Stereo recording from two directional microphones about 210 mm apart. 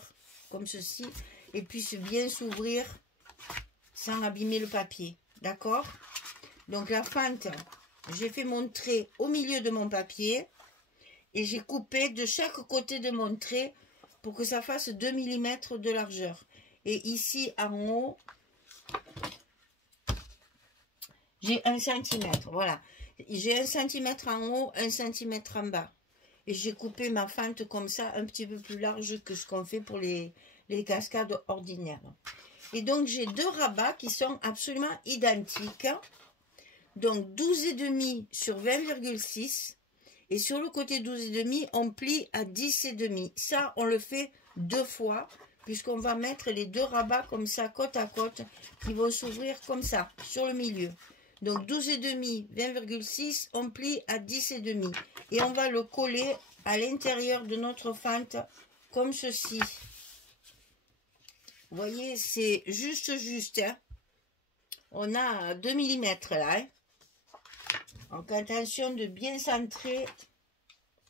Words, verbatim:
comme ceci, et puisse bien s'ouvrir sans abîmer le papier, d'accord? Donc la fente, j'ai fait mon trait au milieu de mon papier et j'ai coupé de chaque côté de mon trait pour que ça fasse deux millimètres de largeur. Et ici en haut, j'ai un centimètre, voilà. J'ai un centimètre en haut, un centimètre en bas. Et j'ai coupé ma fente comme ça, un petit peu plus large que ce qu'on fait pour les, les cascades ordinaires. Et donc, j'ai deux rabats qui sont absolument identiques. Donc, douze virgule cinq sur vingt virgule six. Et sur le côté douze virgule cinq, on plie à dix virgule cinq. Ça, on le fait deux fois, puisqu'on va mettre les deux rabats comme ça, côte à côte, qui vont s'ouvrir comme ça, sur le milieu. Donc, douze virgule cinq, vingt virgule six, on plie à dix virgule cinq. Et on va le coller à l'intérieur de notre fente, comme ceci. Vous voyez, c'est juste, juste. Hein? On a deux millimètres là. Hein? Donc, attention de bien centrer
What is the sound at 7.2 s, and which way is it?
Speech, 40° left (ahead or behind).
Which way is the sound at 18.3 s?
Centre (ahead or behind).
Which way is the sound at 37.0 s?
40° left (ahead or behind).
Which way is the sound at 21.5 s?
25° left (ahead or behind).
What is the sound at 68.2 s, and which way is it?
Speech, 35° left (ahead or behind).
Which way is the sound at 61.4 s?
40° left (ahead or behind).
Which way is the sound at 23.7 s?
40° left (ahead or behind).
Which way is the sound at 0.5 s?
40° left (ahead or behind).